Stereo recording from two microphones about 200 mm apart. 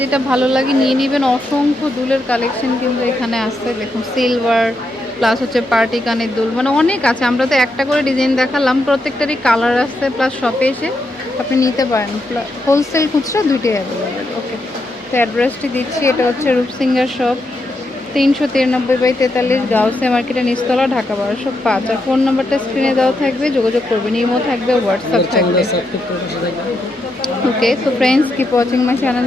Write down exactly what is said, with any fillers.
যেটা ভালো লাগে নিয়ে নেবেন। অসংখ্য দুলের কালেকশন কিন্তু এখানে আসছে, দেখুন সিলভার প্লাস হচ্ছে পার্টি কানের দুল, মানে অনেক আছে। আমরা তো একটা করে ডিজাইন দেখালাম, প্রত্যেকটারই কালার আসছে, প্লাস শপে এসে আপনি নিতে পারেন। হোলসেল খুচরা দুইটাই অ্যাভেলেবেল। ওকে, তো অ্যাড্রেসটি দিচ্ছি, এটা হচ্ছে রূপসিঙ্গার শপ, তিনশো তিরানব্বই বাই তেতাল্লিশ, গাউসিয়া মার্কেটের নিচতলা, ঢাকা বারোশো পাঁচ। আর ফোন নাম্বারটা স্ক্রিনে দেওয়া থাকবে, যোগাযোগ করবেন। ইমো থাকবে, হোয়াটসঅ্যাপ থাকবে। ওকে, তো friends keep watching my channel.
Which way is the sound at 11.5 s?
15° left (ahead or behind).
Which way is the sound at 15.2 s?
10° left (ahead or behind).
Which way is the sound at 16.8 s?
Centre (ahead or behind).